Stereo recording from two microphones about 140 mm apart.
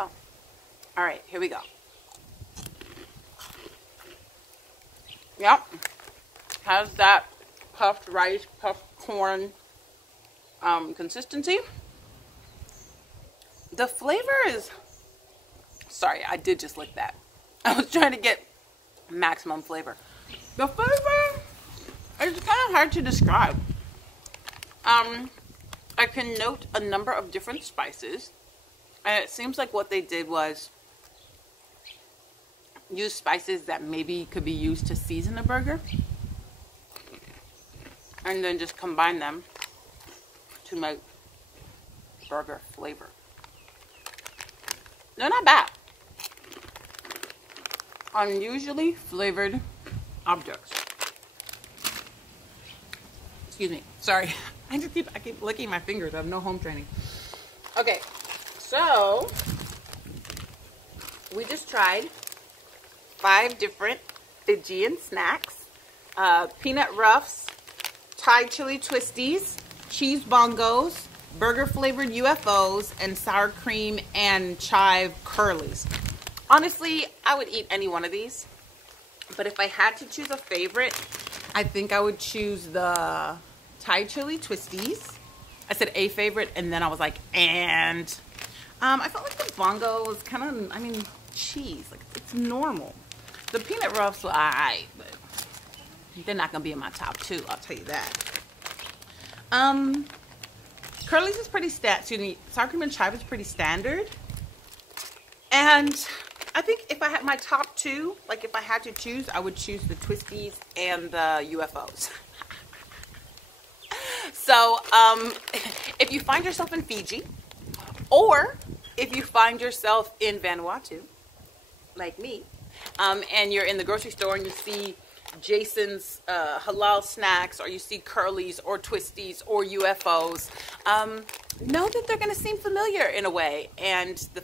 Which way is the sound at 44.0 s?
Centre (ahead or behind).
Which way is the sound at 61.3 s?
15° right (ahead or behind).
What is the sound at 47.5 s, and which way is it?
Crumpling, 15° right (ahead or behind).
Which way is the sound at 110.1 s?
15° right (ahead or behind).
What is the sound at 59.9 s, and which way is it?
Crumpling, 5° right (ahead or behind).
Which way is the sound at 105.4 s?
Centre (ahead or behind).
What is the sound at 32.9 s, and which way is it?
Speech, centre (ahead or behind).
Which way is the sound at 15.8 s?
Centre (ahead or behind).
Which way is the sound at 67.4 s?
5° right (ahead or behind).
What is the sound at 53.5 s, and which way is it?
A woman's voice, centre (ahead or behind).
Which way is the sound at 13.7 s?
Centre (ahead or behind).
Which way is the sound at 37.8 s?
5° left (ahead or behind).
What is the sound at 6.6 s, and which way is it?
Speech, 10° right (ahead or behind).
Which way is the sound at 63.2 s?
5° right (ahead or behind).